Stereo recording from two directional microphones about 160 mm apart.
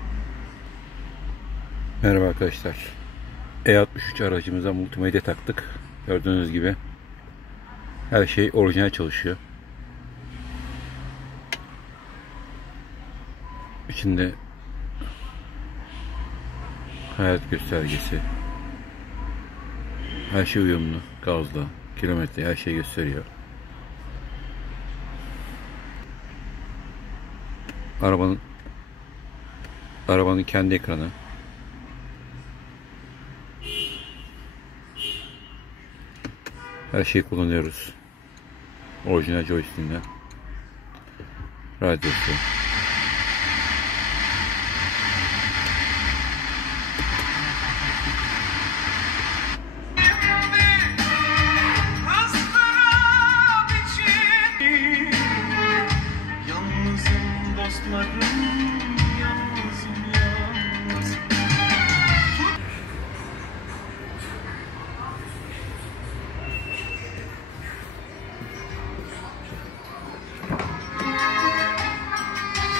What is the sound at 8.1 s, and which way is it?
Speech, 15° left (ahead or behind).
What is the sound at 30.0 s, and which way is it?
Speech, 15° left (ahead or behind).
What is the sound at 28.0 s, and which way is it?
Speech, 15° left (ahead or behind).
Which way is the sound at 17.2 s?
15° left (ahead or behind).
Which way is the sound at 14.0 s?
20° left (ahead or behind).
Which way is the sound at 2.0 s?
20° left (ahead or behind).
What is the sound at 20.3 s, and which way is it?
Speech, 15° left (ahead or behind).